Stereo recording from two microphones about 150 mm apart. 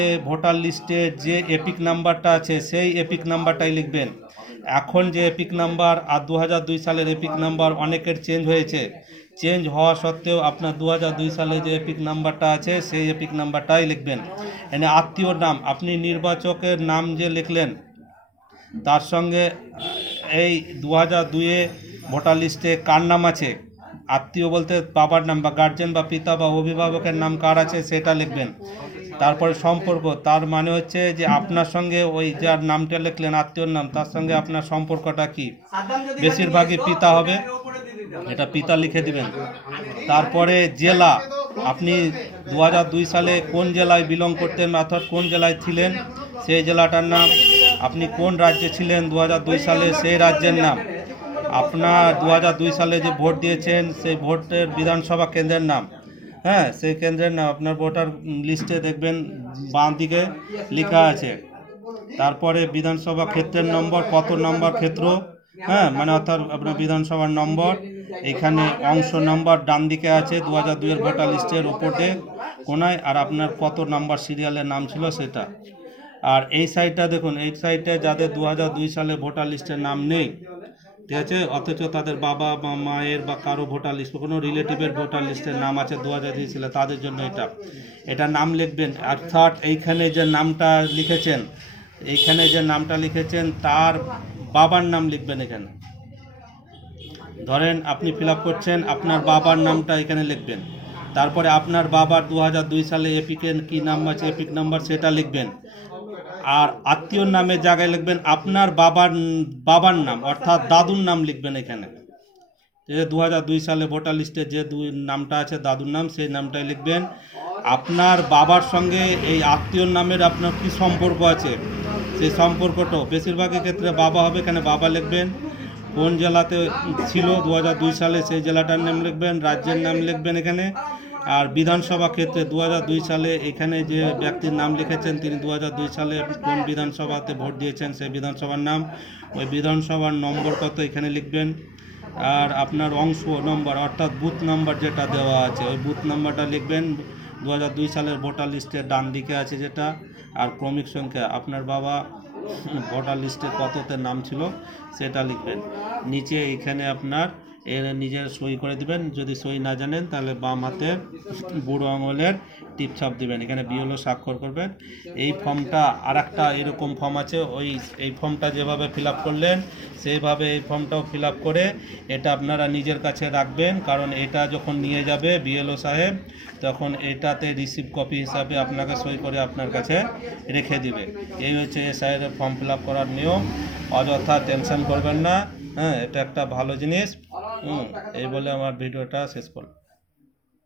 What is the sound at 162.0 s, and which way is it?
Speech, 65° right (ahead or behind).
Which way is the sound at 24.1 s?
55° right (ahead or behind).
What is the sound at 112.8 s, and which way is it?
A man's voice, 55° right (ahead or behind).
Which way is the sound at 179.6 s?
55° right (ahead or behind).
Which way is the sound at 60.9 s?
60° right (ahead or behind).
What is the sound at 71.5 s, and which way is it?
Speech, 65° right (ahead or behind).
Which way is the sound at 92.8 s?
55° right (ahead or behind).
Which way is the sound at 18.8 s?
55° right (ahead or behind).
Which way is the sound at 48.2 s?
60° right (ahead or behind).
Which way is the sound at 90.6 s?
50° right (ahead or behind).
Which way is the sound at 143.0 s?
60° right (ahead or behind).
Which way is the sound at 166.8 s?
50° right (ahead or behind).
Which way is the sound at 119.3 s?
55° right (ahead or behind).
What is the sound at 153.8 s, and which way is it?
Speech, 55° right (ahead or behind).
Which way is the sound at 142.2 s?
55° right (ahead or behind).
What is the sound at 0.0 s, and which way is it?
A man's voice, 60° right (ahead or behind).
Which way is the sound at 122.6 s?
50° right (ahead or behind).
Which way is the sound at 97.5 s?
55° right (ahead or behind).